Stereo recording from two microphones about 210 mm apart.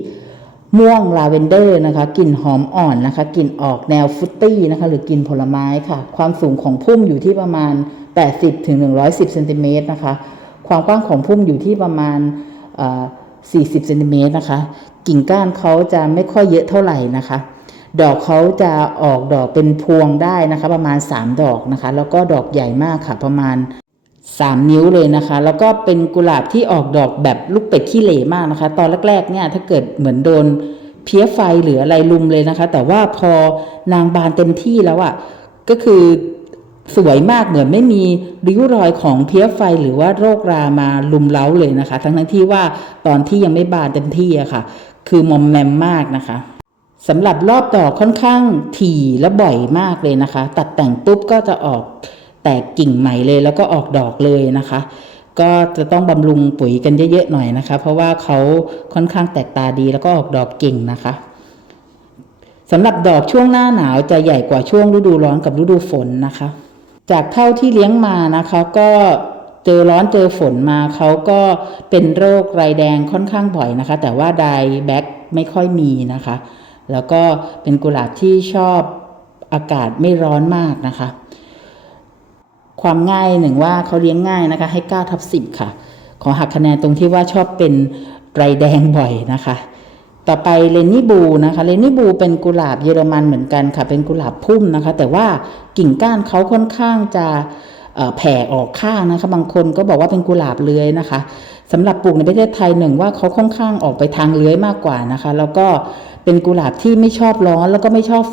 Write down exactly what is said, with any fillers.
ม่วงลาเวนเดอร์นะคะกลิ่นหอมอ่อนนะคะกลิ่นออกแนวฟรุตตี้นะคะหรือกลิ่นผลไม้ค่ะความสูงของพุ่มอยู่ที่ประมาณแปดสิบถึงหนึ่งร้อยสิบเซนติเมตรนะคะความกว้างของพุ่มอยู่ที่ประมาณสี่สิบเซนติเมตรนะคะกิ่งก้านเขาจะไม่ค่อยเยอะเท่าไหร่นะคะดอกเขาจะออกดอกเป็นพวงได้นะคะประมาณสามดอกนะคะแล้วก็ดอกใหญ่มากค่ะประมาณสามนิ้วเลยนะคะแล้วก็เป็นกุหลาบที่ออกดอกแบบลูกเป็ดขี้เหร่มากนะคะตอนแรกๆเนี่ยถ้าเกิดเหมือนโดนเพี้ยไฟหรืออะไรลุมเลยนะคะแต่ว่าพอนางบานเต็มที่แล้วอ่ะก็คือสวยมากเหมือนไม่มีริ้วรอยของเพี้ยไฟหรือว่าโรครามาลุมเล้าเลยนะคะทั้งทั้งที่ว่าตอนที่ยังไม่บานเต็มที่อะค่ะคือมอมแมมมากนะคะสำหรับรอบดอกค่อนข้างถี่และบ่อยมากเลยนะคะตัดแต่งปุ๊บก็จะออกแตกกิ่งใหม่เลยแล้วก็ออกดอกเลยนะคะก็จะต้องบำรุงปุ๋ยกันเยอะๆหน่อยนะคะเพราะว่าเขาค่อนข้างแตกตาดีแล้วก็ออกดอกเก่งนะคะสำหรับดอกช่วงหน้าหนาวจะใหญ่กว่าช่วงฤดูร้อนกับฤดูฝนนะคะจากเท่าที่เลี้ยงมานะคะก็เจอร้อนเจอฝนมาเขาก็เป็นโรคไรแดงค่อนข้างบ่อยนะคะแต่ว่าไดแบ็กไม่ค่อยมีนะคะแล้วก็เป็นกุหลาบที่ชอบอากาศไม่ร้อนมากนะคะความง่ายหนึ่งว่าเขาเลี้ยงง่ายนะคะให้เก้าทับสิบค่ะขอหักคะแนนตรงที่ว่าชอบเป็นไรแดงบ่อยนะคะต่อไปเลนนี่บูนะคะเลนนี่บูเป็นกุหลาบเยอรมันเหมือนกันค่ะเป็นกุหลาบพุ่มนะคะแต่ว่ากิ่งก้านเขาค่อนข้างจะแผ่ออกข้างนะคะบางคนก็บอกว่าเป็นกุหลาบเลื้อยนะคะสำหรับปลูกในประเทศไทยหนึ่งว่าเขาค่อนข้างออกไปทางเลื้อยมากกว่านะคะแล้วก็เป็นกุหลาบที่ไม่ชอบร้อนแล้วก็ไม่ชอบ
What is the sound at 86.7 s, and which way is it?
A woman's voice, 25° right (ahead or behind).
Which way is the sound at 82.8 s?
25° right (ahead or behind).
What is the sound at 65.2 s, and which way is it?
Speech, 25° right (ahead or behind).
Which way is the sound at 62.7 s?
30° right (ahead or behind).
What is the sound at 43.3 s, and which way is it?
A woman's voice, 25° right (ahead or behind).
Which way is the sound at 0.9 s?
20° right (ahead or behind).